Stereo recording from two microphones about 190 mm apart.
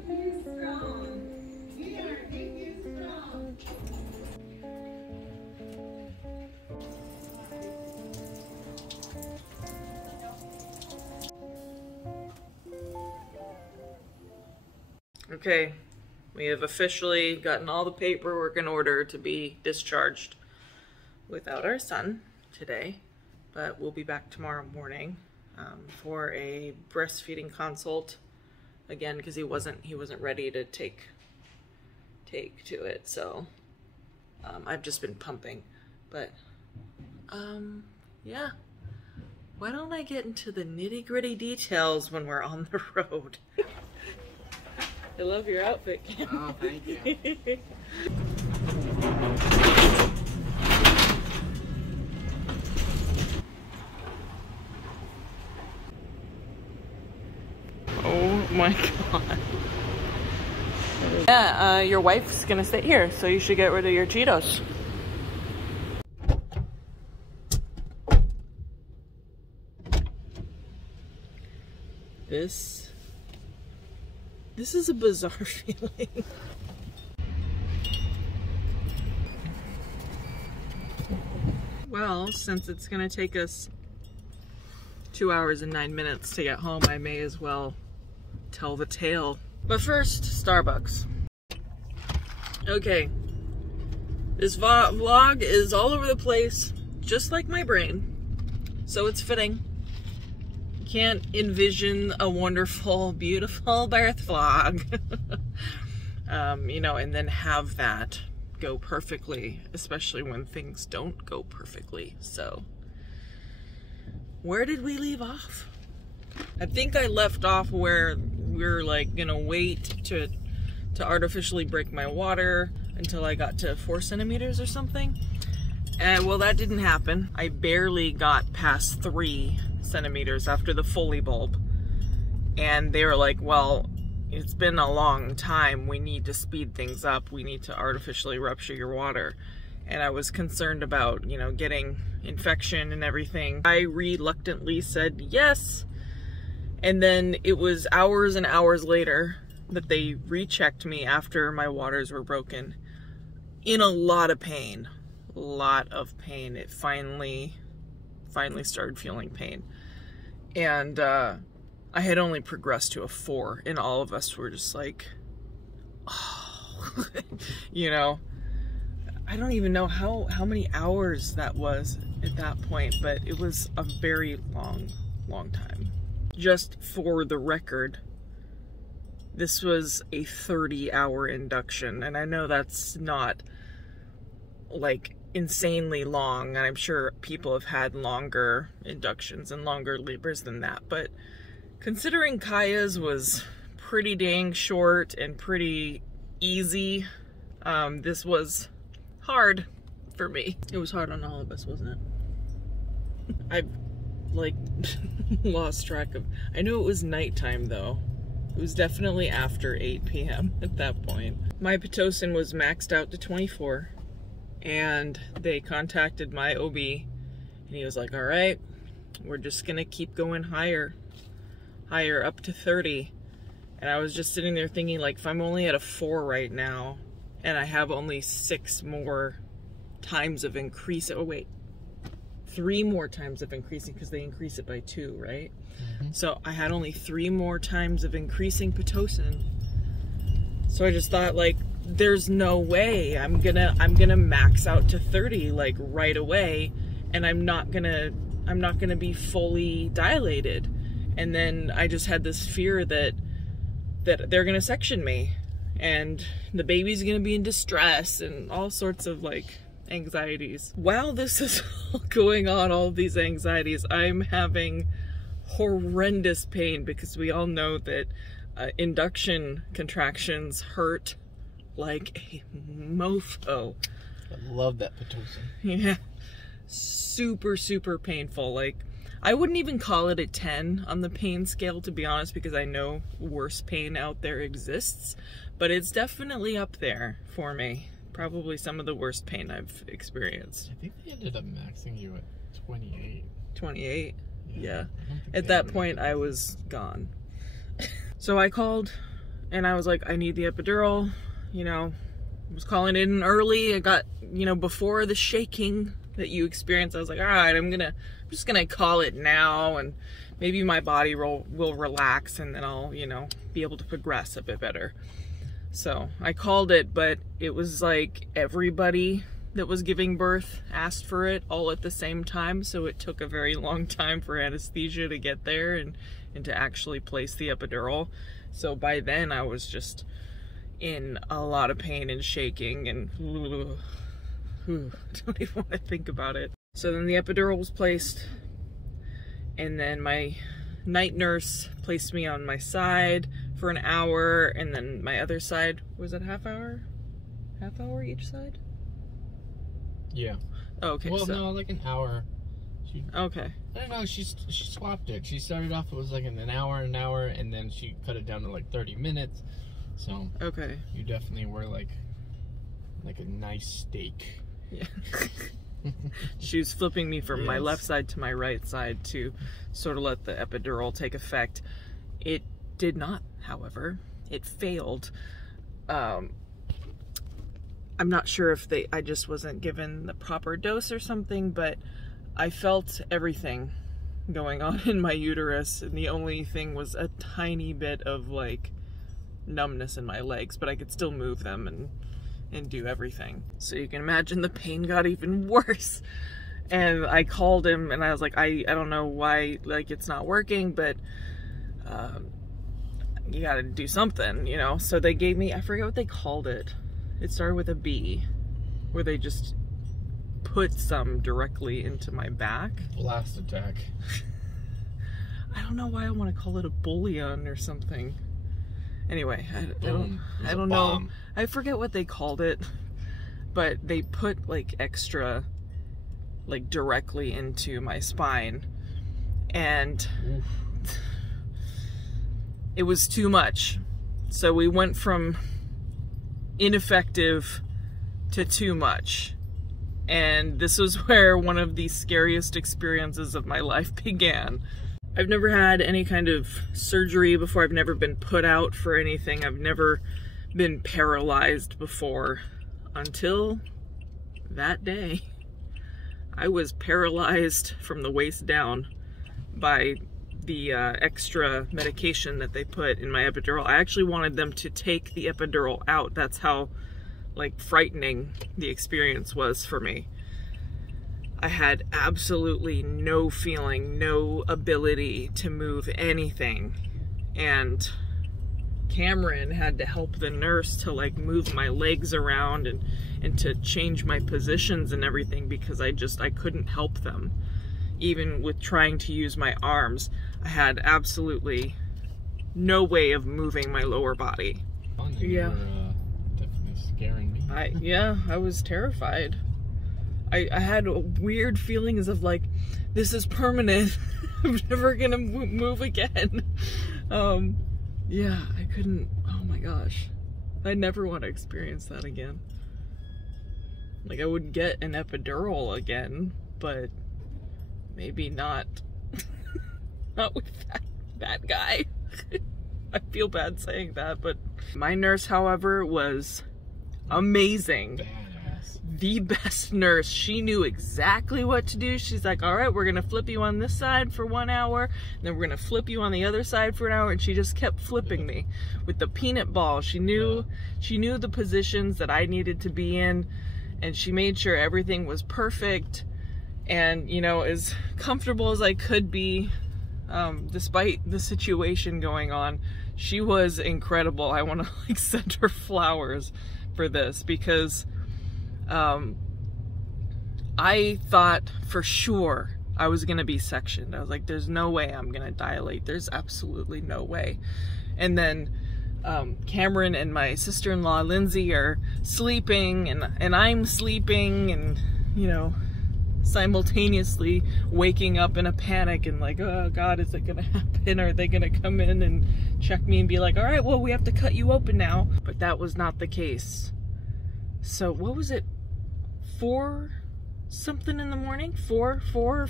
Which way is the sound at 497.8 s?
5° left (ahead or behind).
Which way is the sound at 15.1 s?
5° right (ahead or behind).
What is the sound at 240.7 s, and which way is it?
Speech, 5° right (ahead or behind).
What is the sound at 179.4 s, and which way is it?
Speech, centre (ahead or behind).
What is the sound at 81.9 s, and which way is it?
Speech, centre (ahead or behind).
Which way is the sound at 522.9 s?
Centre (ahead or behind).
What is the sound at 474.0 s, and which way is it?
Speech, 5° right (ahead or behind).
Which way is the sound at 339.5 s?
5° left (ahead or behind).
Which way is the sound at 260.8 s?
Centre (ahead or behind).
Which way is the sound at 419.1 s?
5° left (ahead or behind).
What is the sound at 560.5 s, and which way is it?
Speech, centre (ahead or behind).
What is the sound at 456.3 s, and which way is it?
Speech, centre (ahead or behind).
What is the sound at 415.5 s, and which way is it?
A man's voice, centre (ahead or behind).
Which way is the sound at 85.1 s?
5° left (ahead or behind).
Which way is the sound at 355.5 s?
25° right (ahead or behind).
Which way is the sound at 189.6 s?
5° left (ahead or behind).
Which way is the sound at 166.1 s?
Centre (ahead or behind).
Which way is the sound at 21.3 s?
5° right (ahead or behind).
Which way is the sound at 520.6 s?
Centre (ahead or behind).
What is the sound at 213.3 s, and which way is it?
Speech, centre (ahead or behind).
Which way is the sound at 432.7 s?
Centre (ahead or behind).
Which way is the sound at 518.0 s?
Centre (ahead or behind).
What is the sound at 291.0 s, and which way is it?
Speech, 30° right (ahead or behind).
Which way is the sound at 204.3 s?
Centre (ahead or behind).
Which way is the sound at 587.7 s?
Centre (ahead or behind).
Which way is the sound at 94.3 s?
Centre (ahead or behind).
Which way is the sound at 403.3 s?
Centre (ahead or behind).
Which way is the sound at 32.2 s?
5° left (ahead or behind).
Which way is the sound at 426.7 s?
10° left (ahead or behind).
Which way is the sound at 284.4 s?
Centre (ahead or behind).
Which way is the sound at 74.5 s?
5° left (ahead or behind).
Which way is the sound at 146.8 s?
Centre (ahead or behind).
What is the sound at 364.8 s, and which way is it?
Speech, 5° left (ahead or behind).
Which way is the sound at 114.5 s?
5° right (ahead or behind).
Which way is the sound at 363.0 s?
25° right (ahead or behind).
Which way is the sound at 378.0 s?
Centre (ahead or behind).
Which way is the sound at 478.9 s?
Centre (ahead or behind).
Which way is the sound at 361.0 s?
30° right (ahead or behind).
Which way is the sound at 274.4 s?
30° right (ahead or behind).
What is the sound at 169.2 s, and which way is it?
Speech, 5° right (ahead or behind).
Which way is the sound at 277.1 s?
5° right (ahead or behind).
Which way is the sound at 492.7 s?
Centre (ahead or behind).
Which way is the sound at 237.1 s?
Centre (ahead or behind).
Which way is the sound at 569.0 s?
5° right (ahead or behind).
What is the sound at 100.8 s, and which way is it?
Speech, 5° right (ahead or behind).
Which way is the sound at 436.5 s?
Centre (ahead or behind).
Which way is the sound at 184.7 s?
Centre (ahead or behind).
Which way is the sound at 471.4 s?
Centre (ahead or behind).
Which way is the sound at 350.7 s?
5° left (ahead or behind).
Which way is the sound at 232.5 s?
10° right (ahead or behind).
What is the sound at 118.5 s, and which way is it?
Speech, centre (ahead or behind).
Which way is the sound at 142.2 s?
5° right (ahead or behind).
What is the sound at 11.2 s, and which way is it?
Music, centre (ahead or behind).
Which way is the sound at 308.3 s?
Centre (ahead or behind).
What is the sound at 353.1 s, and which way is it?
Speech, centre (ahead or behind).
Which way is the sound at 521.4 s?
Centre (ahead or behind).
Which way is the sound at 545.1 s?
5° left (ahead or behind).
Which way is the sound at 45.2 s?
25° left (ahead or behind).